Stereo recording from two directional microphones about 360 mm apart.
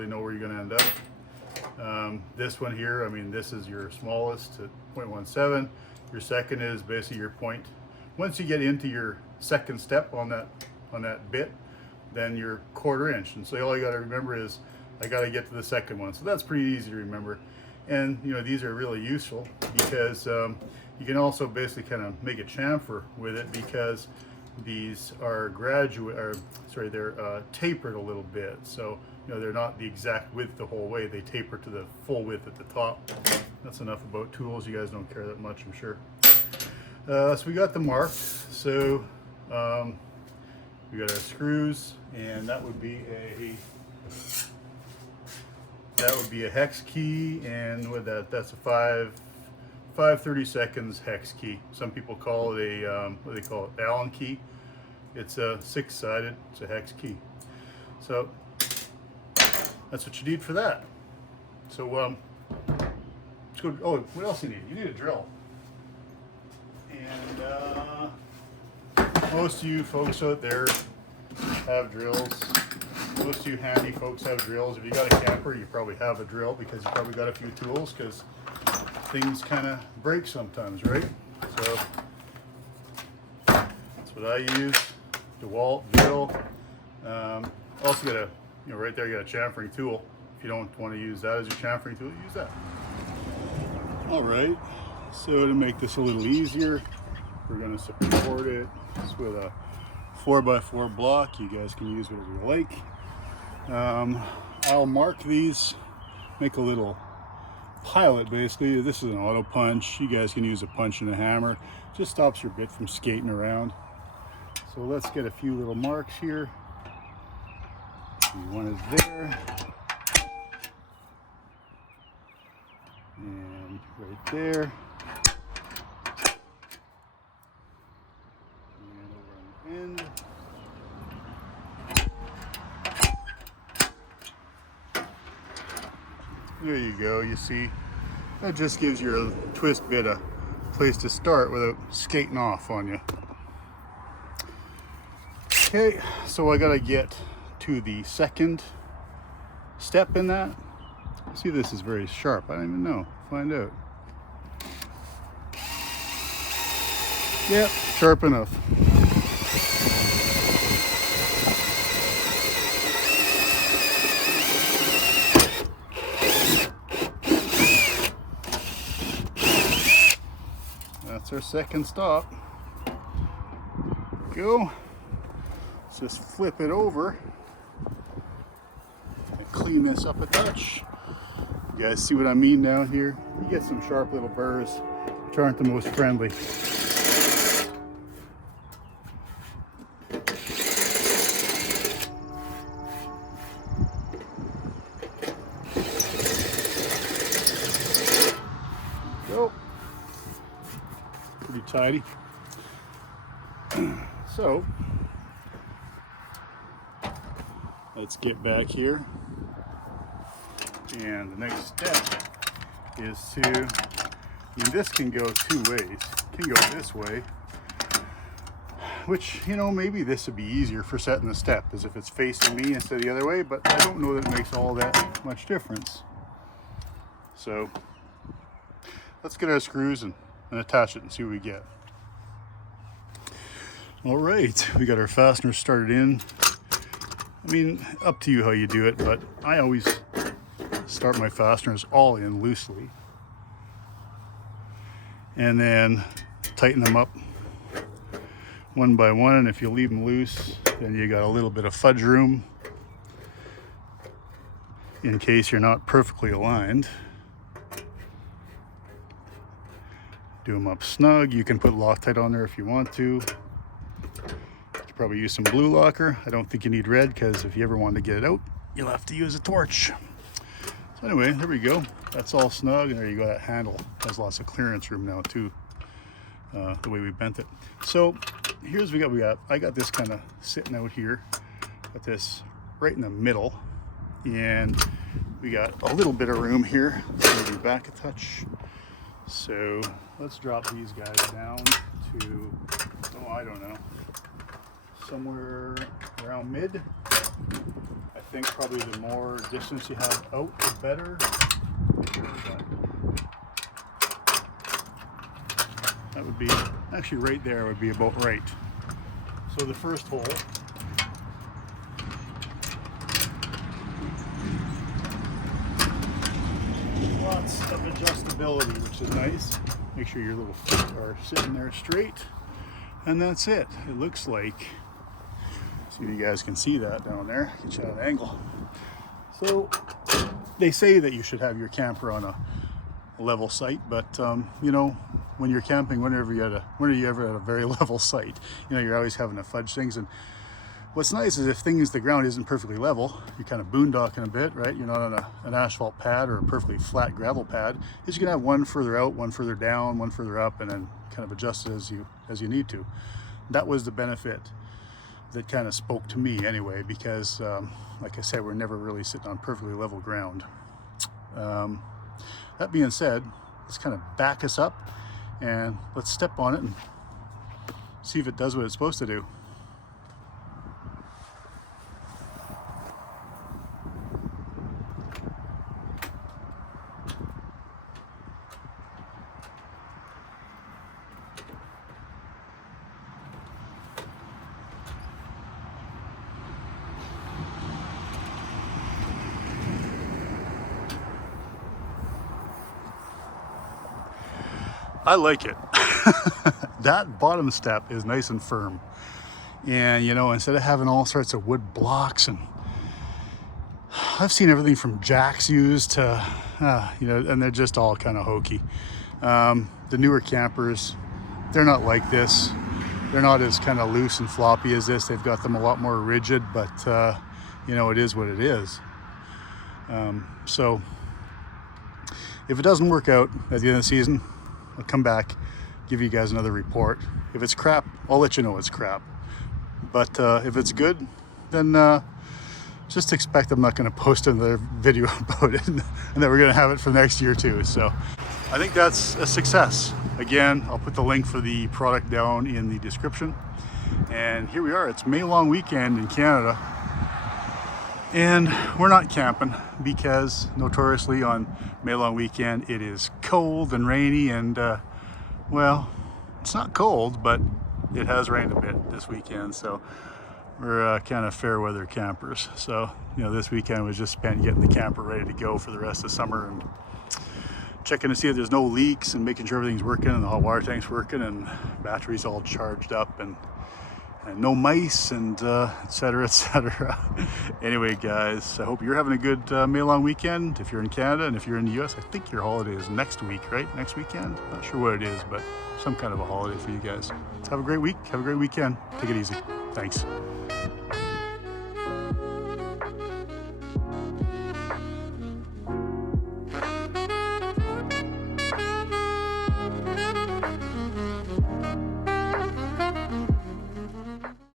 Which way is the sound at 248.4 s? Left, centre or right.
Left.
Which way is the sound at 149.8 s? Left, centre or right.
Centre.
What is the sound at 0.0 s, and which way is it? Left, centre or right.
Speech, centre.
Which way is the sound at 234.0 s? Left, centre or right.
Left.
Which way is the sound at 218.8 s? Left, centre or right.
Centre.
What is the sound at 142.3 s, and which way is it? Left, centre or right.
Speech, centre.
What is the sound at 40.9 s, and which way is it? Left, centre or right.
Cutlery, centre.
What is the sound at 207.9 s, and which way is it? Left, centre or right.
Speech, centre.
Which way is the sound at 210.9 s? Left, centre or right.
Centre.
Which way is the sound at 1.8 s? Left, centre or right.
Centre.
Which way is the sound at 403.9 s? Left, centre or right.
Centre.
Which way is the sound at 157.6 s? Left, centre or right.
Centre.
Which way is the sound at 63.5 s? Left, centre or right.
Centre.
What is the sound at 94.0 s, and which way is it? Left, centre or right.
Speech, centre.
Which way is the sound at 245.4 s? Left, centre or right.
Left.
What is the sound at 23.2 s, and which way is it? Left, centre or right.
Speech, centre.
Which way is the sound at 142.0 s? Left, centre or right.
Right.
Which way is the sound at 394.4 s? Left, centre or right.
Centre.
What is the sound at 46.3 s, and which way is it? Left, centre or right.
Speech, centre.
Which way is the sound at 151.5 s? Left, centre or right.
Centre.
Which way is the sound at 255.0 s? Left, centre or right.
Left.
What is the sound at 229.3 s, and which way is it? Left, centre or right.
Speech, centre.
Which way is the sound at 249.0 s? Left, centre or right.
Left.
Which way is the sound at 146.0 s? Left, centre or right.
Centre.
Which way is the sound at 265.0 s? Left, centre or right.
Left.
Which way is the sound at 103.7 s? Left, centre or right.
Centre.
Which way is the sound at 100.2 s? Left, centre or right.
Centre.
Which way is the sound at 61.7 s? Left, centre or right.
Centre.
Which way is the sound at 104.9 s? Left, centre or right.
Centre.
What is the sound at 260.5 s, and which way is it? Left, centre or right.
Speech, left.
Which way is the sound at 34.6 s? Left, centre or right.
Centre.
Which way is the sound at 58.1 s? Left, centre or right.
Centre.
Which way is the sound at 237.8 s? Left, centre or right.
Left.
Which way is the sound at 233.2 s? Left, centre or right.
Centre.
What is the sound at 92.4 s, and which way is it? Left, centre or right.
Speech, centre.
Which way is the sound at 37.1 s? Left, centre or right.
Centre.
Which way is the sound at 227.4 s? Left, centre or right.
Centre.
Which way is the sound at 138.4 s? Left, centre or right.
Centre.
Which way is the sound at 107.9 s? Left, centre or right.
Centre.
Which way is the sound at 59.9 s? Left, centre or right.
Centre.